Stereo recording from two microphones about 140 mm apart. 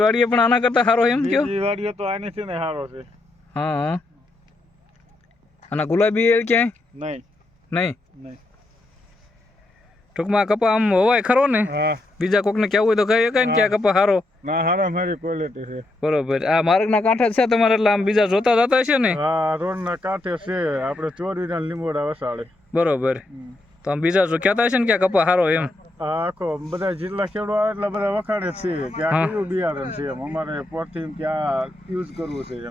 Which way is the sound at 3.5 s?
10° left (ahead or behind).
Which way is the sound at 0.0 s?
5° left (ahead or behind).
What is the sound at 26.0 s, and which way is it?
Speech, 40° right (ahead or behind).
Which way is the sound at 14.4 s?
90° right.